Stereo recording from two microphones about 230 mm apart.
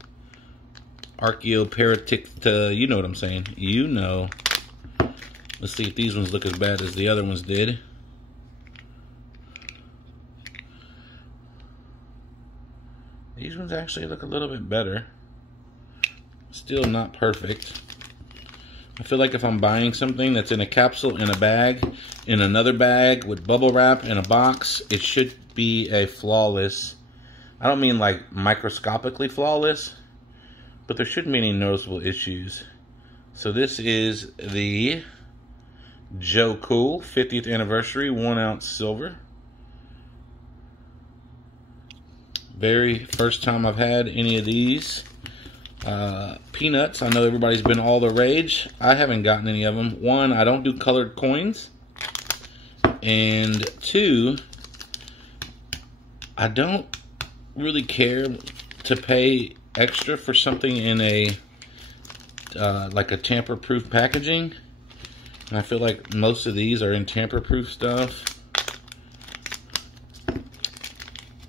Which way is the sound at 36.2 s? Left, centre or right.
Centre.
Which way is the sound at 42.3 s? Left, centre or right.
Left.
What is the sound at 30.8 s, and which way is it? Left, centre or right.
Speech, centre.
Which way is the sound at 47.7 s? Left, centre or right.
Left.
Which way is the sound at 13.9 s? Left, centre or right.
Centre.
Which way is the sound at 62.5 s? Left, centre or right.
Left.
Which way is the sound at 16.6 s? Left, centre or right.
Left.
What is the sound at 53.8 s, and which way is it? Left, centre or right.
Speech, left.